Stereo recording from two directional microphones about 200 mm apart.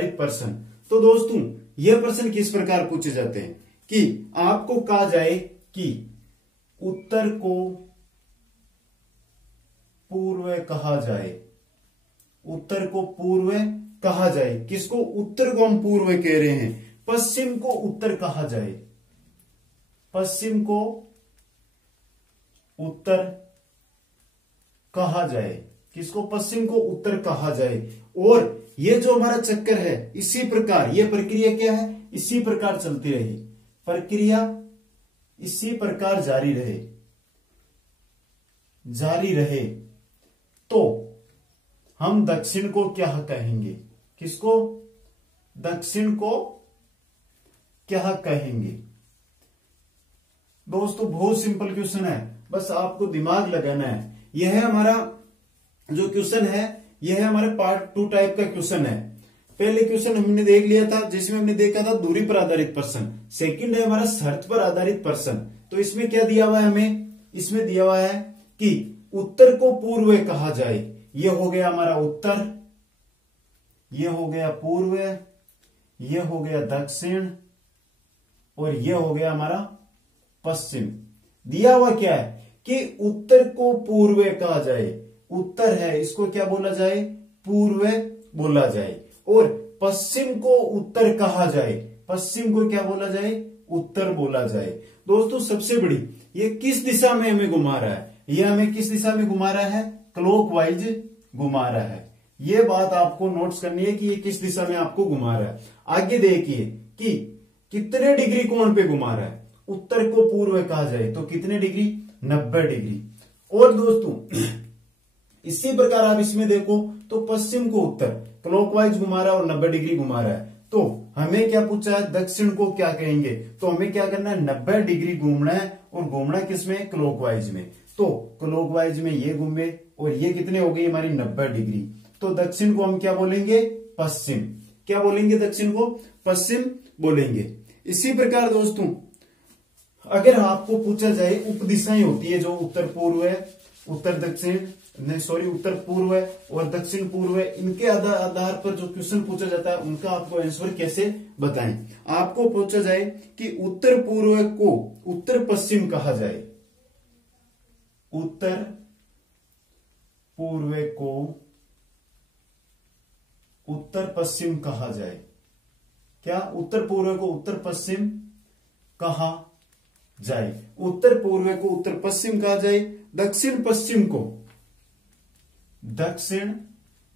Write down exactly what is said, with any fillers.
प्रश्न। तो दोस्तों यह प्रश्न किस प्रकार पूछे जाते हैं कि आपको कहा जाए कि उत्तर को पूर्व कहा जाए, उत्तर को पूर्व कहा जाए। किसको? उत्तर को हम पूर्व कह रहे हैं, पश्चिम को उत्तर कहा जाए, पश्चिम को उत्तर कहा जाए। किसको? पश्चिम को उत्तर कहा जाए। और ये जो हमारा चक्कर है इसी प्रकार, ये प्रक्रिया क्या है, इसी प्रकार चलती रही, प्रक्रिया इसी प्रकार जारी रहे, जारी रहे तो हम दक्षिण को क्या कहेंगे? किसको? दक्षिण को क्या कहेंगे? दोस्तों बहुत सिंपल क्वेश्चन है, बस आपको दिमाग लगाना है। यह है हमारा जो क्वेश्चन है, यह है हमारे पार्ट टू टाइप का क्वेश्चन है। पहले क्वेश्चन हमने देख लिया था जिसमें हमने देखा था दूरी पर आधारित प्रश्न। सेकंड है हमारा शर्त पर आधारित प्रश्न। तो इसमें क्या दिया हुआ है हमें? इसमें दिया हुआ है कि उत्तर को पूर्व कहा जाए। यह हो गया हमारा उत्तर, यह हो गया पूर्व, यह हो गया दक्षिण और यह हो गया हमारा पश्चिम। दिया हुआ क्या है कि उत्तर को पूर्व कहा जाए। उत्तर है, इसको क्या बोला जाए? पूर्व बोला जाए। और पश्चिम को उत्तर कहा जाए, पश्चिम को क्या बोला जाए? उत्तर बोला जाए। दोस्तों सबसे बड़ी, ये किस दिशा में हमें घुमा रहा है? ये हमें किस दिशा में घुमा रहा है? क्लॉकवाइज घुमा रहा है। ये बात आपको नोट्स करनी है कि ये किस दिशा में आपको घुमा रहा है। आगे देखिए कि कितने डिग्री कोण पे घुमा रहा है। उत्तर को पूर्व कहा जाए तो कितने डिग्री? नब्बे डिग्री। और दोस्तों इसी प्रकार आप इसमें देखो तो पश्चिम को उत्तर क्लॉकवाइज घुमा रहा है और नब्बे डिग्री घुमा रहा है। तो हमें क्या पूछा है? दक्षिण को क्या कहेंगे? तो हमें क्या करना है? नब्बे डिग्री घूमना है और घूमना किसमें? क्लॉकवाइज में। तो क्लॉकवाइज में ये घूमे और ये कितने हो गई हमारी? नब्बे डिग्री। तो दक्षिण को हम क्या बोलेंगे? पश्चिम। क्या बोलेंगे? दक्षिण को पश्चिम बोलेंगे। इसी प्रकार दोस्तों अगर आपको पूछा जाए, उपदिशाएं होती है जो उत्तर पूर्व है, उत्तर दक्षिण नहीं सॉरी उत्तर पूर्व है और दक्षिण पूर्व है, इनके आधार आधार पर जो क्वेश्चन पूछा जाता है उनका आपको आंसर कैसे बताएं। आपको पूछा जाए कि उत्तर पूर्व को उत्तर पश्चिम कहा जाए, उत्तर पूर्व को उत्तर पश्चिम कहा जाए। क्या? उत्तर पूर्व को उत्तर पश्चिम कहा जाए। उत्तर पूर्व को उत्तर पश्चिम कहा जाए, दक्षिण पश्चिम को दक्षिण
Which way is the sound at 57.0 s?
35° right (ahead or behind).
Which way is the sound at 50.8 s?
5° right (ahead or behind).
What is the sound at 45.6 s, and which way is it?
Speech, 10° right (ahead or behind).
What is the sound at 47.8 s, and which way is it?
Speech, 10° right (ahead or behind).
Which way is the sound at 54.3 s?
40° right (ahead or behind).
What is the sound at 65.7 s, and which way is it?
Speech, 40° right (ahead or behind).